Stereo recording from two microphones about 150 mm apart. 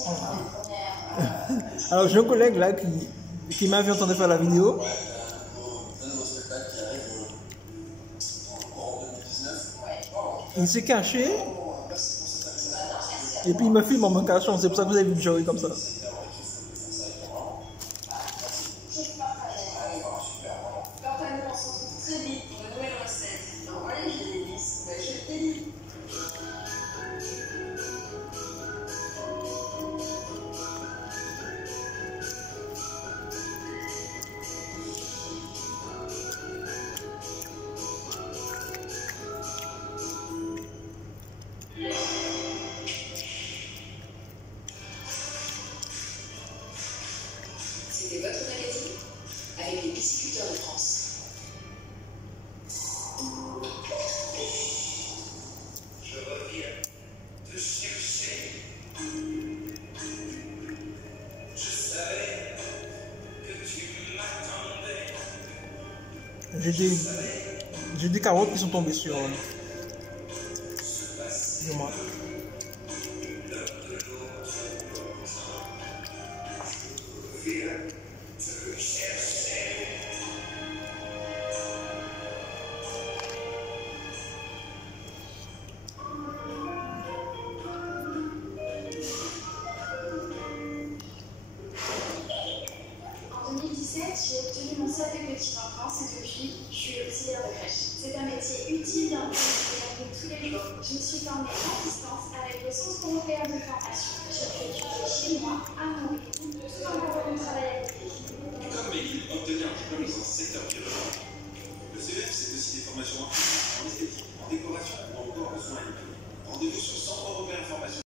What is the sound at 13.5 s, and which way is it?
A man's voice, 25° right (ahead or behind).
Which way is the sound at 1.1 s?
30° right (ahead or behind).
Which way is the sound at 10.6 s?
30° right (ahead or behind).